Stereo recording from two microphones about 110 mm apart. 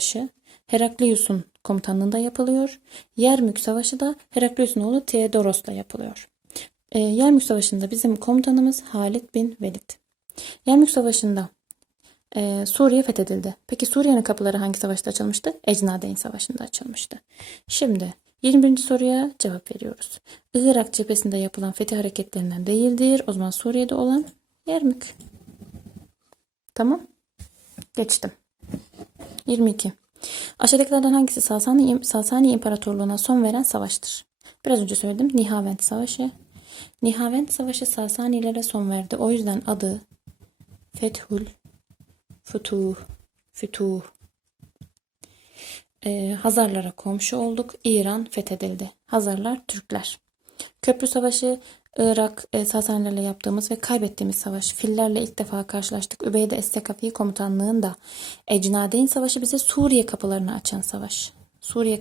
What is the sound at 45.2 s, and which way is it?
A woman's voice, 70° right (ahead or behind).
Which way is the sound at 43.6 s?
90° right.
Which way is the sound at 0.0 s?
65° right (ahead or behind).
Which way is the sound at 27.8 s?
25° right (ahead or behind).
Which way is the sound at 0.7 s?
55° right (ahead or behind).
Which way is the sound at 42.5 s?
65° right (ahead or behind).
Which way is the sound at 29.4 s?
40° right (ahead or behind).